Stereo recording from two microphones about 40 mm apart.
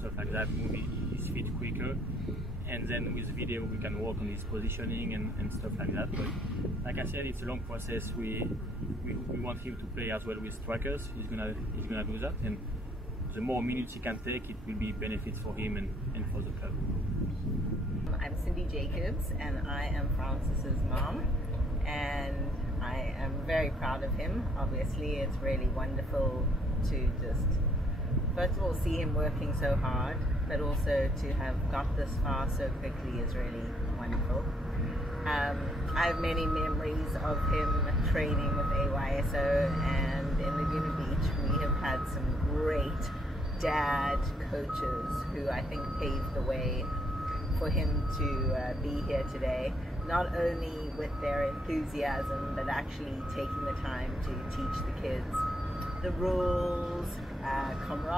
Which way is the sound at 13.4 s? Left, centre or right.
Right.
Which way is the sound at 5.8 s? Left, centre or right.
Right.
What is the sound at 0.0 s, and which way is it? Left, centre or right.
Vehicle, right.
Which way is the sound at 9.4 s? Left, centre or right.
Right.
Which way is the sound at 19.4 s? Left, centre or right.
Centre.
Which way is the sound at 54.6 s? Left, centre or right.
Centre.